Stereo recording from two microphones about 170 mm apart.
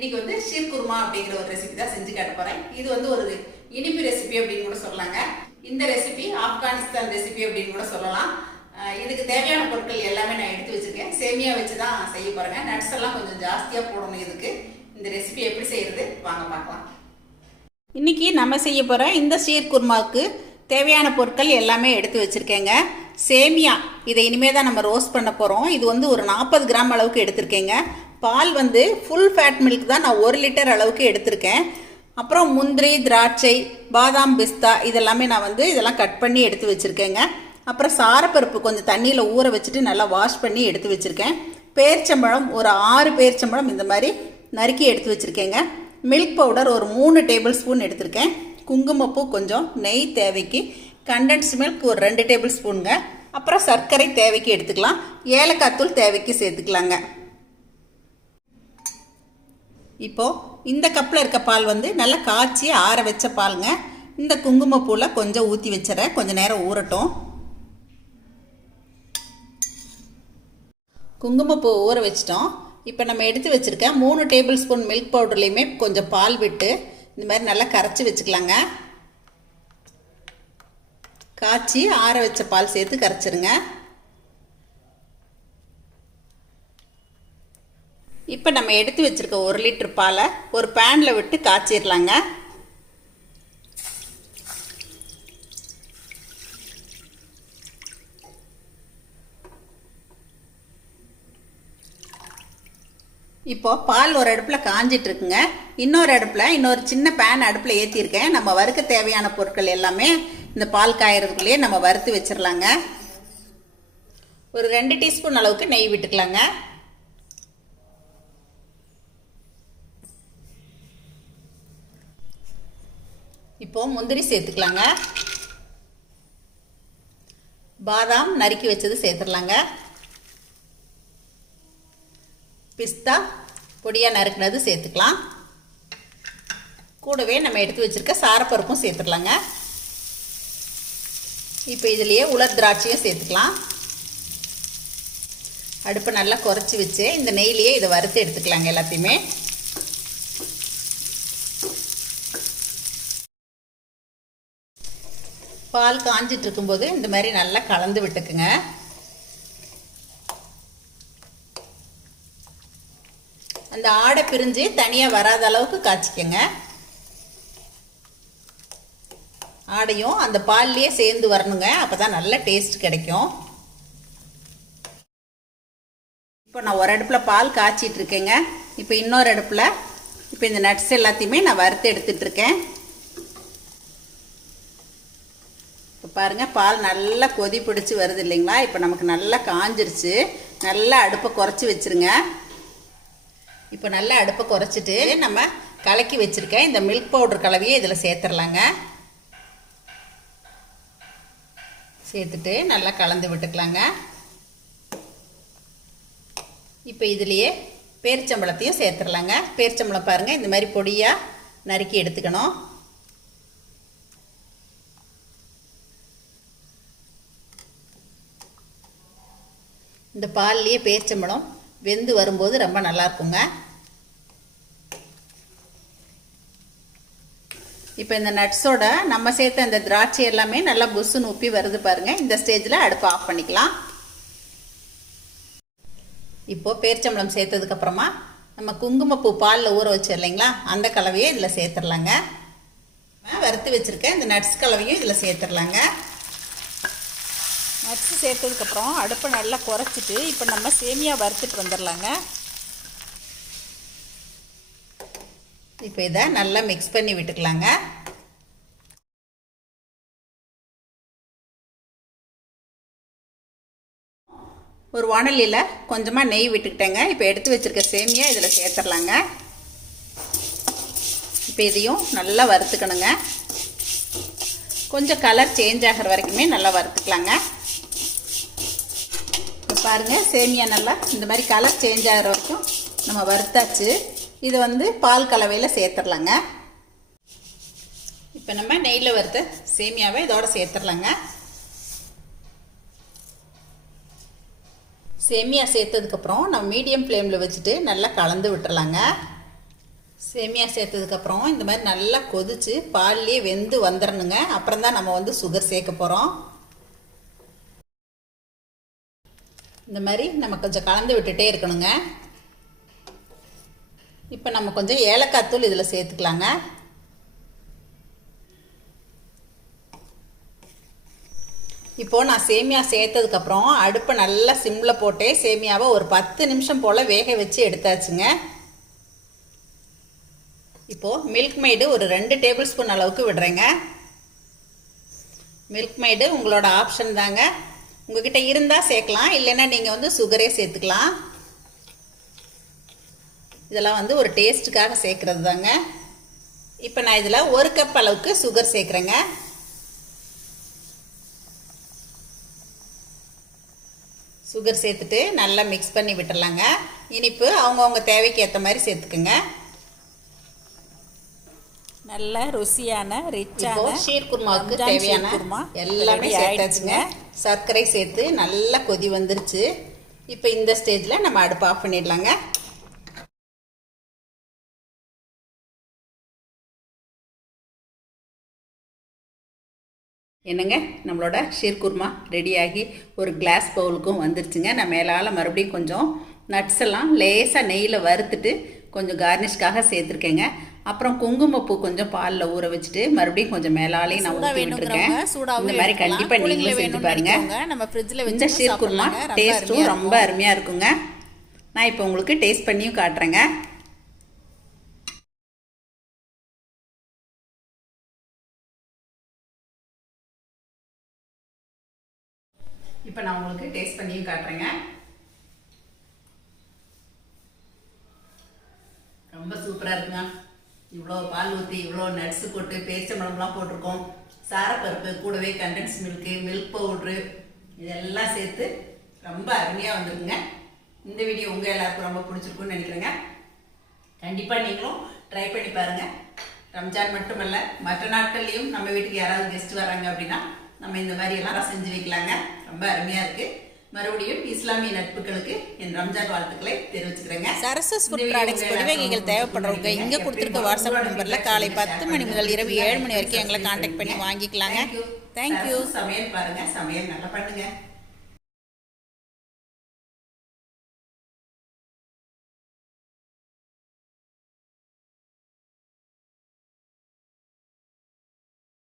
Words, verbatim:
இன்னைக்கு வந்து ஷீர்குர்மா அப்படிங்கிற ஒரு ரெசிபி தான் செஞ்சு காட்ட போறேன். இது வந்து ஒரு இனிப்பு ரெசிபி அப்படின்னு கூட சொல்லலாங்க. இந்த ரெசிபி ஆப்கானிஸ்தான் ரெசிபி அப்படின்னு கூட சொல்லலாம். இதுக்கு தேவையான பொருட்கள் எல்லாமே நான் எடுத்து வச்சிருக்கேன். சேமியா வச்சு தான் செய்ய போறேங்க. நட்ஸ் எல்லாம் கொஞ்சம் ஜாஸ்தியாக போடணும். இதுக்கு இந்த ரெசிபி எப்படி செய்யறது வாங்க பார்க்கலாம். இன்னைக்கு நம்ம செய்ய போற இந்த ஷீர்குர்மாவுக்கு தேவையான பொருட்கள் எல்லாமே எடுத்து வச்சிருக்கேங்க. சேமியா இதை இனிமேல் தான் நம்ம ரோஸ்ட் பண்ண போகிறோம். இது வந்து ஒரு நாற்பது கிராம் அளவுக்கு எடுத்திருக்கேங்க. பால் வந்து ஃபுல் ஃபேட் மில்க் தான் நான் ஒரு லிட்டர் அளவுக்கு எடுத்திருக்கேன். அப்புறம் முந்திரி, திராட்சை, பாதாம், பிஸ்தா இதெல்லாமே நான் வந்து இதெல்லாம் கட் பண்ணி எடுத்து வச்சுருக்கேங்க. அப்புறம் சாரப்பருப்பு கொஞ்சம் தண்ணியில் ஊற வச்சுட்டு நல்லா வாஷ் பண்ணி எடுத்து வச்சுருக்கேன். பேரிச்சம்பழம் ஒரு ஆறு பேரிச்சம்பழம் இந்த மாதிரி நறுக்கி எடுத்து வச்சுருக்கேங்க. மில்க் பவுடர் ஒரு மூணு டேபிள் ஸ்பூன் எடுத்திருக்கேன். குங்குமப்பூ கொஞ்சம், நெய் தேவைக்கு, கண்டென்ஸ் மில்க் ஒரு ரெண்டு டேபிள் ஸ்பூனுங்க. அப்புறம் சர்க்கரை தேவைக்கு எடுத்துக்கலாம். ஏலக்காய் தூள் தேவைக்கு சேர்த்துக்கலாங்க. இப்போது இந்த கப்பில் இருக்க பால் வந்து நல்லா காய்ச்சி ஆற வச்ச பாலுங்க. இந்த குங்குமப்பூவில் கொஞ்சம் ஊற்றி வச்சுறேன். கொஞ்சம் நேரம் ஊறட்டும். குங்குமப்பூ ஊற வச்சிட்டோம். இப்போ நம்ம எடுத்து வச்சுருக்க மூணு டேபிள் ஸ்பூன் மில்க் பவுடர்லேயுமே கொஞ்சம் பால் விட்டு இந்த மாதிரி நல்லா கரைச்சி வச்சுக்கலாங்க. காய்ச்சி ஆற வச்ச பால் சேர்த்து கரைச்சிருங்க. இப்போ நம்ம எடுத்து வச்சுருக்க ஒரு லிட்டர் பாலை ஒரு பேனில் விட்டு காய்ச்சிடலாங்க. இப்போ பால் ஒரு அடுப்பில் காஞ்சிட்டு இருக்குங்க. இன்னொரு அடுப்பில் இன்னொரு சின்ன பேன் அடுப்பில் ஏற்றிருக்கேன். நம்ம வறுக்க தேவையான பொருட்கள் எல்லாமே இந்த பால் காயறதுக்குள்ளேயே நம்ம வறுத்து வச்சிடலாங்க. ஒரு ரெண்டு டீஸ்பூன் அளவுக்கு நெய் விட்டுக்கலாங்க. இப்போ முந்திரி சேர்த்துக்கலாங்க. பாதாம் நறுக்கி வச்சது சேர்த்துடலாங்க. பிஸ்தா பொடியாக நறுக்கினது சேர்த்துக்கலாம். கூடவே நம்ம எடுத்து வச்சிருக்க சாரப்பருப்பும் சேர்த்துடலாங்க. இப்போ இதுலேயே உலர் திராட்சையும் சேர்த்துக்கலாம். அடுப்பை நல்லா குறைச்சி வச்சு இந்த நெய்லேயே இதை வறுத்து எடுத்துக்கலாங்க. எல்லாத்தையுமே பால் காஞ்சிட்டு இருக்கும்போது இந்த மாதிரி நல்லா கலந்து விட்டுக்குங்க. அந்த ஆடை பிரிஞ்சு தனியாக வராத அளவுக்கு காய்ச்சிக்கங்க. ஆடையும் அந்த பால்லையே சேர்ந்து வரணுங்க. அப்போ தான் நல்ல டேஸ்ட் கிடைக்கும். இப்போ நான் ஒரு அடுப்பில் பால் காய்ச்சிட்டு இருக்கேங்க. இப்போ இன்னொரு அடுப்பில் இப்போ இந்த நட்ஸ் எல்லாத்தையுமே நான் வறுத்து எடுத்துட்டு இருக்கேன். இப்போ பாருங்கள், பால் நல்லா கொதி பிடிச்சி வருது இல்லைங்களா? இப்போ நமக்கு நல்லா காஞ்சிருச்சு. நல்லா அடுப்பை குறைச்சி வச்சுருங்க. இப்போ நல்லா அடுப்பை குறைச்சிட்டு நம்ம கலக்கி வச்சுருக்கேன் இந்த மில்க் பவுடர் கலவையை இதில் சேர்த்துடலாங்க. சேர்த்துட்டு நல்லா கலந்து விட்டுக்கலாங்க. இப்போ இதுலேயே பேரிச்சம்பழத்தையும் சேர்த்துடலாங்க. பேரிச்சம்பழம் பாருங்கள் இந்த மாதிரி பொடியாக நறுக்கி எடுத்துக்கணும். இந்த பால்லையே பேரிச்சம்பழம் வெந்து வரும்போது ரொம்ப நல்லா இருக்குங்க. இப்போ இந்த நட்ஸோட நம்ம சேர்த்த இந்த திராட்சை எல்லாமே நல்லா புஸ்ஸுன்னு உப்பி வருது பாருங்க. இந்த ஸ்டேஜில் அடுப்பை ஆஃப் பண்ணிக்கலாம். இப்போ பேரிச்சம்பழம் சேர்த்ததுக்கு அப்புறமா நம்ம குங்குமப்பூ பாலில் ஊற வச்சு இல்லைங்களா, அந்த கலவையை இதில் சேர்த்துடலாங்க. நான் வறுத்து வச்சுருக்கேன் இந்த நட்ஸ் கலவையும் இதில் சேர்த்துடலாங்க. நட்ஸு சேர்த்ததுக்கப்புறம் அடுப்பை நல்லா குறைச்சிட்டு இப்போ நம்ம சேமியா வறுத்துட்டு வந்துடலாங்க. இப்போ இதை நல்லா மிக்ஸ் பண்ணி விட்டுக்கலாங்க. ஒரு வாணலியில் கொஞ்சமாக நெய் விட்டுக்கிட்டேங்க. இப்போ எடுத்து வச்சுருக்க சேமியா இதில் சேர்த்துடலாங்க. இப்போ இதையும் நல்லா வறுத்துக்கணுங்க. கொஞ்சம் கலர் சேஞ்ச் ஆகிற வரைக்குமே நல்லா வறுத்துக்கலாங்க. இப்போ பாருங்கள் சேமியா நல்லா இந்த மாதிரி கலர் சேஞ்ச் ஆகிற வரைக்கும் நம்ம வறுத்தாச்சு. இதை வந்து பால் கலவையில் சேர்த்துடலாங்க. இப்போ நம்ம நெய்யில் வறுத்த சேமியாவை இதோட சேர்த்துடலாங்க. சேமியா சேர்த்ததுக்கப்புறம் நம்ம மீடியம் ஃப்ளேமில் வச்சுட்டு நல்லா கலந்து விட்டுறலாங்க. சேமியா சேர்த்ததுக்கப்புறம் இந்த மாதிரி நல்லா கொதித்து பால்லேயே வெந்து வந்துடணுங்க. அப்புறம் தான் நம்ம வந்து சுகர் சேர்க்க போகிறோம். இந்த மாதிரி நம்ம கொஞ்சம் கலந்து விட்டுட்டே இருக்கணுங்க. இப்போ நம்ம கொஞ்சம் ஏலக்காய் தூள் இதில் சேர்த்துக்கலாங்க. இப்போது நான் சேமியா சேர்த்ததுக்கப்புறம் அடுப்பை நல்லா சிம்மில் போட்டே சேமியாவை ஒரு பத்து நிமிஷம் போல் வேக வச்சு எடுத்தாச்சுங்க. இப்போது மில்க் மெய்டு ஒரு ரெண்டு டேபிள் ஸ்பூன் அளவுக்கு விடுறேங்க. மில்க் மெய்டு உங்களோட ஆப்ஷன் தாங்க. உங்ககிட்ட இருந்தால் சேர்க்கலாம், இல்லைன்னா நீங்கள் வந்து சுகரே சேர்த்துக்கலாம். இதெல்லாம் வந்து ஒரு டேஸ்ட்டுக்காக சேர்க்குறது தாங்க. இப்போ நான் இதில் ஒரு கப் அளவுக்கு சுகர் சேர்க்குறேங்க. சுகர் சேர்த்துட்டு நல்லா மிக்ஸ் பண்ணி விட்டுடலாங்க. இனிப்பு அவங்கவுங்க தேவைக்கு ஏற்ற மாதிரி சேர்த்துக்குங்க. நல்ல ருசியான ரிச்சான ஷீர் குருமாவுக்கு தேவையான எல்லாமே சேர்த்தாச்சுங்க. சர்க்கரை சேர்த்து நல்லா கொதி வந்துருச்சு. இப்போ இந்த ஸ்டேஜில் நம்ம அடுப்பு ஆஃப் பண்ணிடலாங்க. என்னங்க நம்மளோட ஷீர் குருமா ரெடியாகி ஒரு கிளாஸ் பவுலுக்கும் வந்துருச்சுங்க. நான் மேலால் மறுபடியும் கொஞ்சம் நட்ஸ் எல்லாம் லேசாக நெய்யில் வறுத்துட்டு கொஞ்சம் கார்னிஷ்காக சேர்த்துருக்கேங்க. அப்புறம் குங்குமப்பூ கொஞ்சம் பாலில் ஊற வச்சுட்டு மறுபடியும் கொஞ்சம் மேலாலையும் நான் ஊற்றி விட்டுருக்கேன். இந்த மாதிரி கண்டிப்பாக நீங்களும் செஞ்சு பாருங்க. நம்ம ஃப்ரிட்ஜில் வச்சு ஷீர் குருமா டேஸ்ட்டும் ரொம்ப அருமையாக இருக்குங்க. நான் இப்போ உங்களுக்கு டேஸ்ட் பண்ணியும் காட்டுறேங்க. இப்போ நான் உங்களுக்கு டேஸ்ட் பண்ணியும் காட்டுறேங்க. ரொம்ப சூப்பராக இருக்குங்க. இவ்வளோ பால் ஊற்றி இவ்வளோ நட்ஸு போட்டு பேரிச்சம்பழம்லாம் போட்டிருக்கோம். சாரப்பருப்பு கூடவே கண்டென்ஸ் மில்க்கு மில்க் பவுட்ரு இதெல்லாம் சேர்த்து ரொம்ப அருமையாக வந்துருக்குங்க. இந்த வீடியோ உங்கள் எல்லாருக்கும் ரொம்ப பிடிச்சிருக்குன்னு நினைக்கிறேங்க. கண்டிப்பாக நீங்களும் ட்ரை பண்ணி பாருங்கள். ரம்ஜான் மட்டுமல்ல மற்ற நாட்கள்லேயும் நம்ம வீட்டுக்கு யாராவது கெஸ்ட் வராங்க அப்படின்னா நம்ம இந்த மாதிரி எல்லாம் செஞ்சு வைக்கலாங்க. ரொம்ப அருமையாக இருக்குது. மறுபடியும் இஸ்லாமிய நட்புகளுக்கு என் ரம்ஜான் வாழ்த்துக்களை தெரிவிச்சுக்கிறேங்க. சரசஸ் ஃபுட் ப்ராடக்ட்ஸ் பொடிவகைகள் தேவைப்படுறவங்க இங்கே கொடுத்துருக்க வாட்ஸ்அப் நம்பரில் காலை பத்து மணி முதல் இரவு ஏழு மணி வரைக்கும் எங்களை கான்டாக்ட் பண்ணி வாங்கிக்கலாங்க. தேங்க்யூ. சமையல் பாருங்கள், சமையல் நல்லா பண்ணுங்கள்.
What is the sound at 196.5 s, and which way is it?
A woman's voice, 45° right (ahead or behind).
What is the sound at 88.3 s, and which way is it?
A woman's voice, 5° right (ahead or behind).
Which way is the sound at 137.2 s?
45° right (ahead or behind).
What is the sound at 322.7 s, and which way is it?
A woman's voice, 30° right (ahead or behind).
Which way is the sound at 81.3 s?
40° right (ahead or behind).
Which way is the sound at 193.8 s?
55° right (ahead or behind).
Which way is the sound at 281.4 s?
20° right (ahead or behind).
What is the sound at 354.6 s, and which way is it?
A woman's voice, 45° right (ahead or behind).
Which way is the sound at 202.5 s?
55° right (ahead or behind).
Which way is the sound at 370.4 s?
35° right (ahead or behind).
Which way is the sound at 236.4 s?
35° right (ahead or behind).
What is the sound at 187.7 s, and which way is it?
A woman's voice, 10° right (ahead or behind).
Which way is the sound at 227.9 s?
10° right (ahead or behind).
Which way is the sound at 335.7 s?
45° right (ahead or behind).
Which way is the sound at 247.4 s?
Centre (ahead or behind).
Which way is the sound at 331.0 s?
45° right (ahead or behind).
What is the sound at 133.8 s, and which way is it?
A woman's voice, 40° right (ahead or behind).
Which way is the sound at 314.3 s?
25° right (ahead or behind).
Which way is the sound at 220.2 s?
45° right (ahead or behind).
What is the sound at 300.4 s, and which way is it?
A woman's voice, 50° right (ahead or behind).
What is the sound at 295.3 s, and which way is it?
A woman's voice, 35° right (ahead or behind).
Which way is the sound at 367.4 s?
35° right (ahead or behind).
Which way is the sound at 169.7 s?
40° right (ahead or behind).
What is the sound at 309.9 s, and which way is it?
A woman's voice, 40° right (ahead or behind).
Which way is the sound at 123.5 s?
40° right (ahead or behind).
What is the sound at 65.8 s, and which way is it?
A woman's voice, centre (ahead or behind).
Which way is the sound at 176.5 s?
10° right (ahead or behind).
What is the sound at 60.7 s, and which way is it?
A woman's voice, centre (ahead or behind).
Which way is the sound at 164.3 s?
35° right (ahead or behind).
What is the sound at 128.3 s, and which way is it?
A woman's voice, 35° right (ahead or behind).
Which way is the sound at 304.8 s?
40° right (ahead or behind).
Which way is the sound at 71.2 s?
25° right (ahead or behind).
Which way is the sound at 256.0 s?
50° right (ahead or behind).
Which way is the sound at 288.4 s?
50° right (ahead or behind).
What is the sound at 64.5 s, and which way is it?
A woman's voice, 15° left (ahead or behind).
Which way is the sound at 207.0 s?
50° right (ahead or behind).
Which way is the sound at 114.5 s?
35° right (ahead or behind).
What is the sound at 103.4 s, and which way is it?
A woman's voice, 10° right (ahead or behind).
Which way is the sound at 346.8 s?
40° right (ahead or behind).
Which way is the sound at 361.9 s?
Centre (ahead or behind).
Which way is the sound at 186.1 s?
15° right (ahead or behind).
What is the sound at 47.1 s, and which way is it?
A woman's voice, 10° left (ahead or behind).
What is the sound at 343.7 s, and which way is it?
A woman's voice, 35° right (ahead or behind).